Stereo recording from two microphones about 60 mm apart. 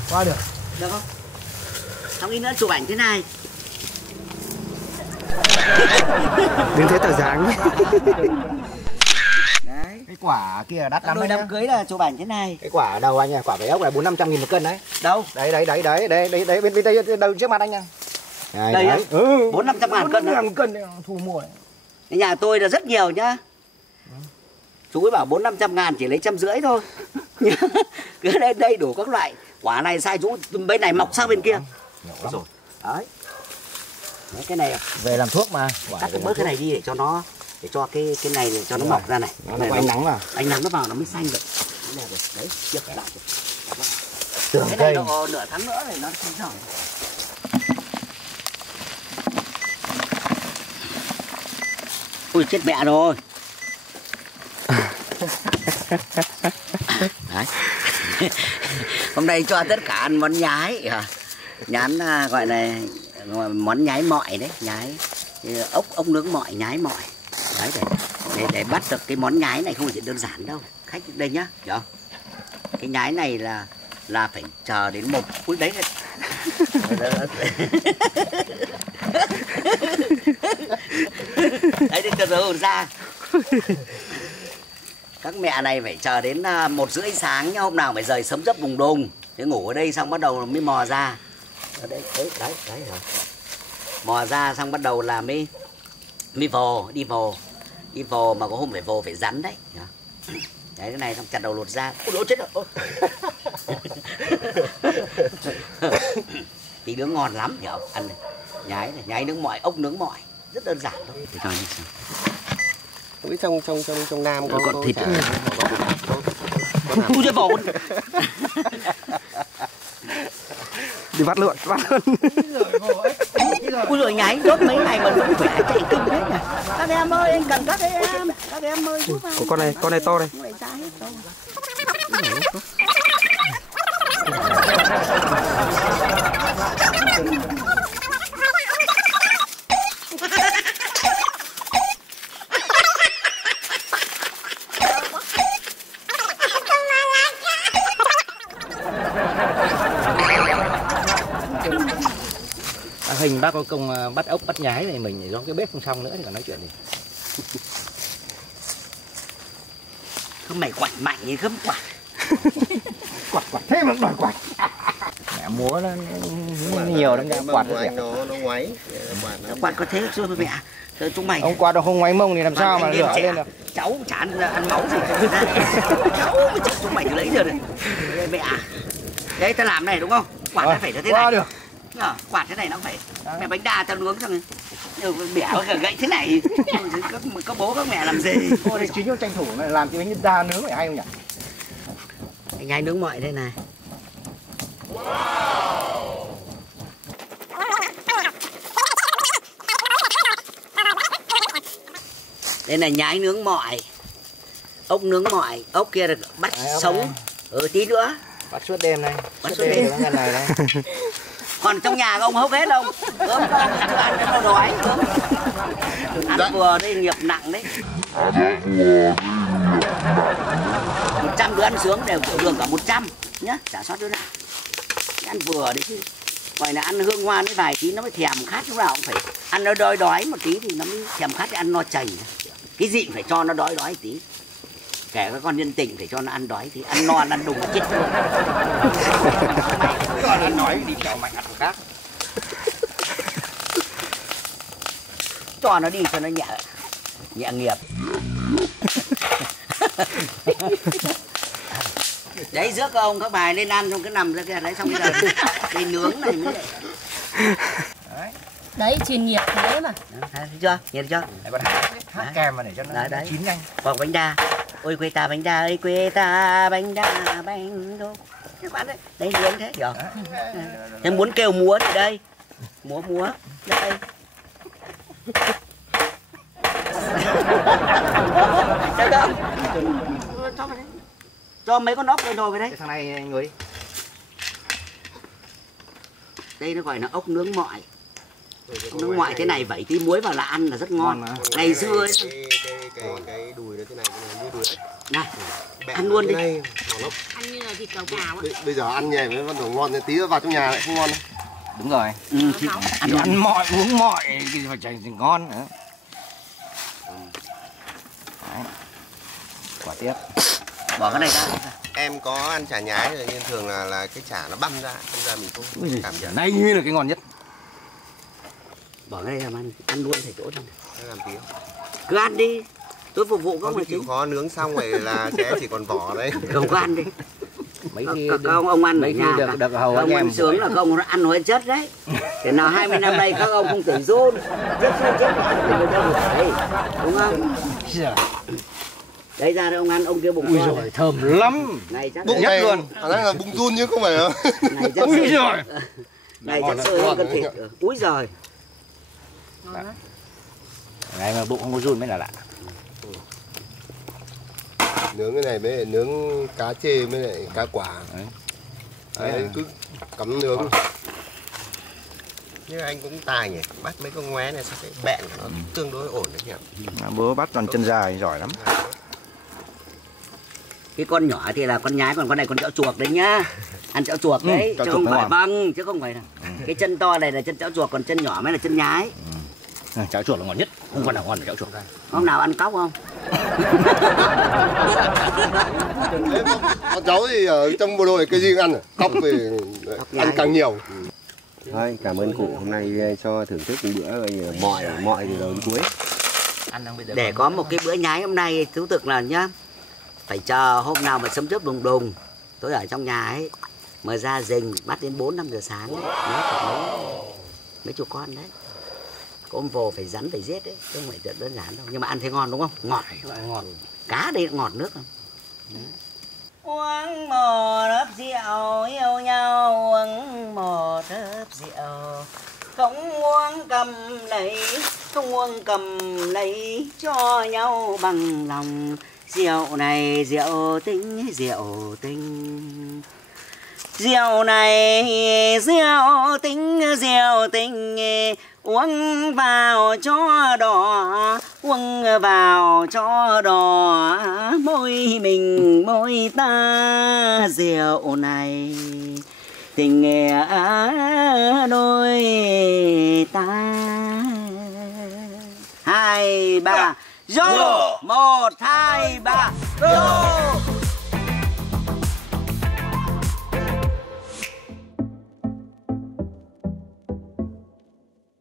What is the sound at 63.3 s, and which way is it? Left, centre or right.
Speech, right.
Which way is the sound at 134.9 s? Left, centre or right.
Centre.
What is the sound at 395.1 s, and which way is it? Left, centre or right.
Speech, right.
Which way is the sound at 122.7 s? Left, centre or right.
Right.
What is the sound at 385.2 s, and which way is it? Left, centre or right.
Speech, right.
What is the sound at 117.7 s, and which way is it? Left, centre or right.
Speech, right.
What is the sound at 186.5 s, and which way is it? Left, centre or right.
Speech, right.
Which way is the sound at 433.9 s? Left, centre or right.
Centre.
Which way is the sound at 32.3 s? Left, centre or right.
Right.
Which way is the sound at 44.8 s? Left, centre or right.
Right.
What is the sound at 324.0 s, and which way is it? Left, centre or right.
Speech, centre.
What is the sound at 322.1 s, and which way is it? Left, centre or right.
Speech, centre.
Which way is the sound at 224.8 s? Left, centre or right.
Centre.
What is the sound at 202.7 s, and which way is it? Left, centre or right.
Speech, centre.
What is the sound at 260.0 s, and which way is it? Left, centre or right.
Speech, centre.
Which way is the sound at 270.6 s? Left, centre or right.
Right.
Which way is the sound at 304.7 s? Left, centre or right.
Right.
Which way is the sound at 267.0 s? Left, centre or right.
Right.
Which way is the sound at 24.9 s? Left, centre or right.
Centre.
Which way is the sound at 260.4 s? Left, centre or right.
Centre.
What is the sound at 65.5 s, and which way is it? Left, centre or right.
Speech, centre.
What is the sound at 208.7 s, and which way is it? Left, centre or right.
Speech, right.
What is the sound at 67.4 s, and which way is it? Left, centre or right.
Wild animals, right.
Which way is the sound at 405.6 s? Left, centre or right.
Centre.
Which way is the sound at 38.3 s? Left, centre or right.
Centre.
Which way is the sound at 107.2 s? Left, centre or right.
Centre.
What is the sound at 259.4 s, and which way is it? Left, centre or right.
Speech, right.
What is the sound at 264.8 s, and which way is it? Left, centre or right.
Speech, centre.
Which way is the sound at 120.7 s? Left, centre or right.
Centre.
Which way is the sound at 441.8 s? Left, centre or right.
Centre.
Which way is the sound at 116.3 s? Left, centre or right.
Centre.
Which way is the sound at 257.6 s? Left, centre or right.
Centre.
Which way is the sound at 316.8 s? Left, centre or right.
Right.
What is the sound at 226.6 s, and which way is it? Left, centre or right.
Speech, centre.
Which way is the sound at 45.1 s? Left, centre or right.
Right.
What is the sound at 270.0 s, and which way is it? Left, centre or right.
Speech, right.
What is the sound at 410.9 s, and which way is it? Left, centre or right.
Speech, right.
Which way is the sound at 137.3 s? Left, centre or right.
Centre.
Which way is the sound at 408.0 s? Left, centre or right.
Centre.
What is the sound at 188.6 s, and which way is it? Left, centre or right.
Speech, right.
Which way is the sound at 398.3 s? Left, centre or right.
Centre.